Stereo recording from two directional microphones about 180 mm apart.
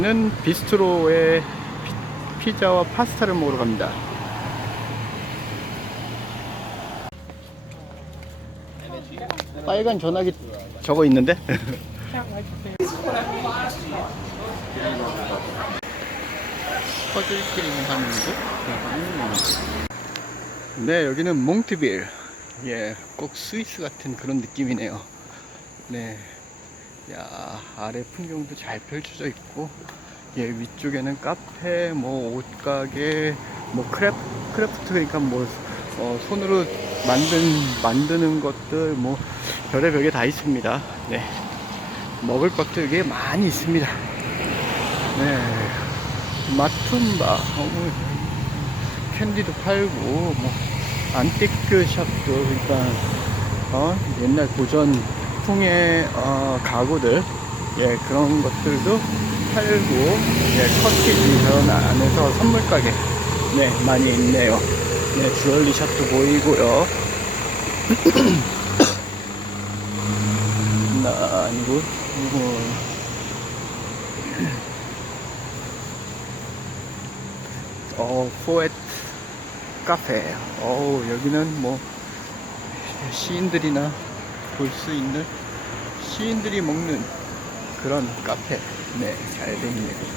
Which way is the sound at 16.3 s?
55° right (ahead or behind).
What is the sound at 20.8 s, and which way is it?
Speech, centre (ahead or behind).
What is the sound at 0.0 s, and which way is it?
Speech, 5° right (ahead or behind).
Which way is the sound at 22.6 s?
5° right (ahead or behind).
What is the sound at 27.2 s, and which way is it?
Speech, centre (ahead or behind).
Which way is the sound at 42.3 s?
Centre (ahead or behind).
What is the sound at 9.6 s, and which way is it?
Speech, centre (ahead or behind).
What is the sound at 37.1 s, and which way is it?
Speech, 35° right (ahead or behind).